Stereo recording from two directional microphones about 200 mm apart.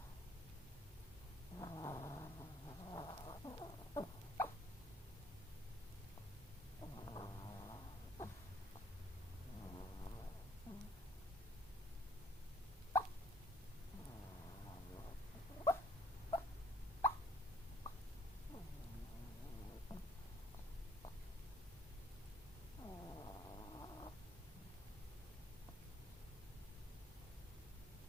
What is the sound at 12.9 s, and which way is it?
Hiccup, 10° left (ahead or behind).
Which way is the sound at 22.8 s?
20° left (ahead or behind).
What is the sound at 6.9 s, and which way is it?
Cat, 25° left (ahead or behind).